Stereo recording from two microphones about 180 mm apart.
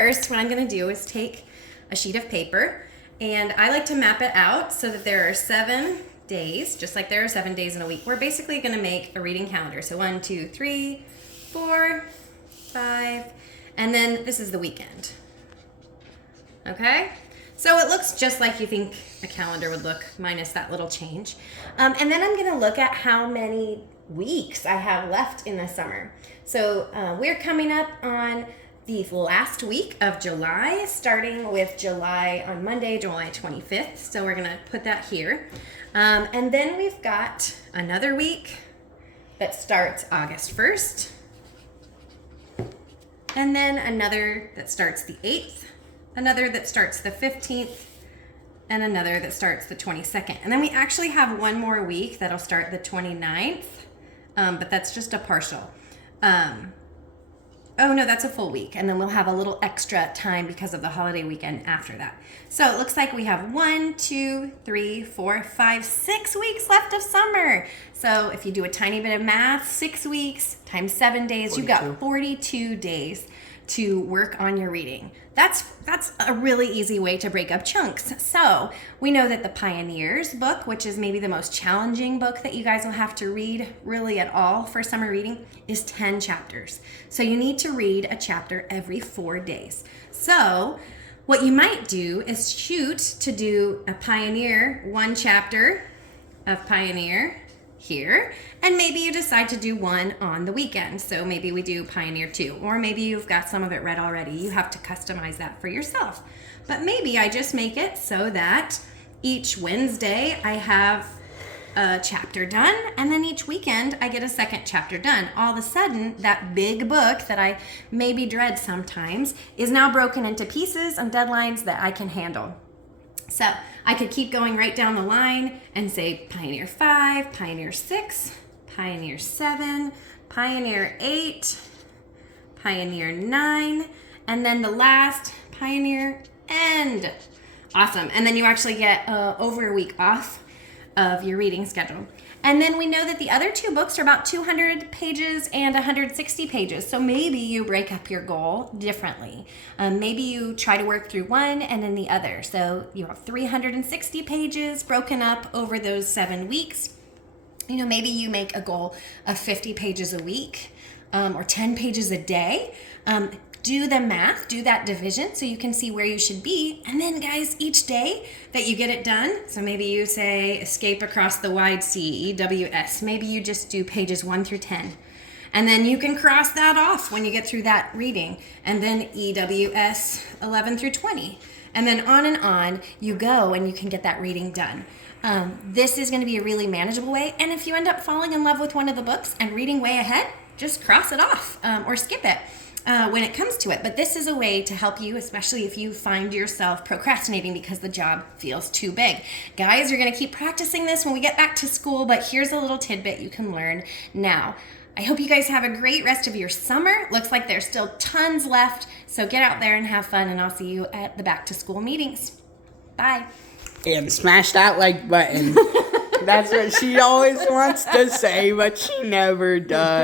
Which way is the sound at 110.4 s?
65° right (ahead or behind).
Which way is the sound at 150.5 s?
45° right (ahead or behind).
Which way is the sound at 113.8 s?
65° right (ahead or behind).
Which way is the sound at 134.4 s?
30° right (ahead or behind).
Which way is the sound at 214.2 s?
25° right (ahead or behind).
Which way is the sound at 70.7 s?
45° right (ahead or behind).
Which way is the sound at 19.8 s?
65° right (ahead or behind).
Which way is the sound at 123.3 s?
55° right (ahead or behind).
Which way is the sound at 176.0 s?
55° right (ahead or behind).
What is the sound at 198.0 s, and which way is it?
A woman's voice, 55° right (ahead or behind).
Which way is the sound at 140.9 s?
60° right (ahead or behind).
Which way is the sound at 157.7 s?
55° right (ahead or behind).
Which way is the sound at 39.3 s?
45° right (ahead or behind).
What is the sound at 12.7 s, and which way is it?
A woman's voice, 60° right (ahead or behind).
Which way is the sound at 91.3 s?
55° right (ahead or behind).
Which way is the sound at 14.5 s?
50° right (ahead or behind).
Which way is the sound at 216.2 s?
10° left (ahead or behind).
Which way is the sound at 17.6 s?
55° right (ahead or behind).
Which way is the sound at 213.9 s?
15° right (ahead or behind).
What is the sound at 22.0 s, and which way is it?
A woman's voice, 55° right (ahead or behind).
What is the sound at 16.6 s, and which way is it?
A woman's voice, 70° right (ahead or behind).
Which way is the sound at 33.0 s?
65° right (ahead or behind).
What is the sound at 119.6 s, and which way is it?
A woman's voice, 20° right (ahead or behind).